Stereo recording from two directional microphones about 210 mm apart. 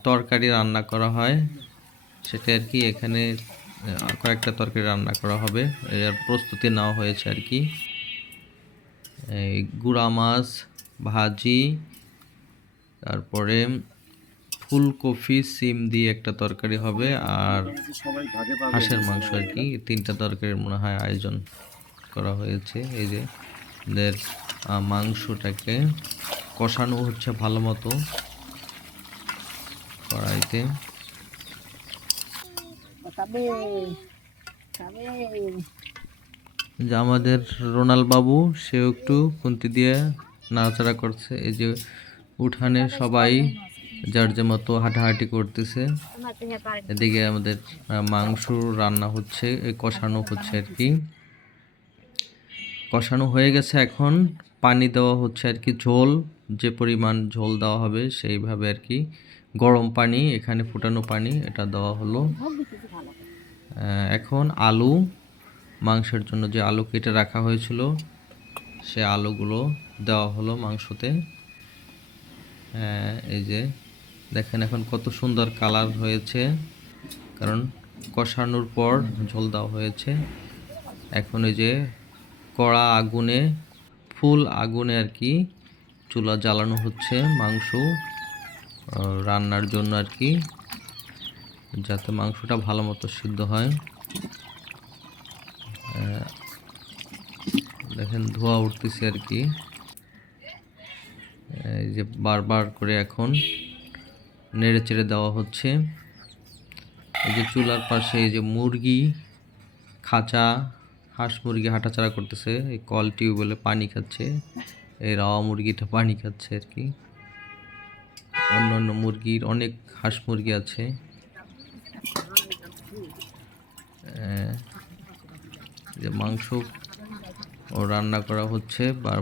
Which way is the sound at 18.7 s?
15° left (ahead or behind).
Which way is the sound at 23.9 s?
20° left (ahead or behind).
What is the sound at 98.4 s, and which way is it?
Speech, 20° left (ahead or behind).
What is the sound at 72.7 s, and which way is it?
Speech, 20° left (ahead or behind).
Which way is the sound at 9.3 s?
15° left (ahead or behind).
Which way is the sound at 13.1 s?
15° left (ahead or behind).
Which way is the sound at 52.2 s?
20° left (ahead or behind).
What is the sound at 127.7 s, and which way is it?
Speech, 15° left (ahead or behind).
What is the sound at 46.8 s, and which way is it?
Speech, 25° left (ahead or behind).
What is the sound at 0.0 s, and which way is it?
Speech, 15° left (ahead or behind).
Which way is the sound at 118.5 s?
20° left (ahead or behind).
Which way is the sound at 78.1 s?
15° left (ahead or behind).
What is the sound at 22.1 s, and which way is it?
Speech, 20° left (ahead or behind).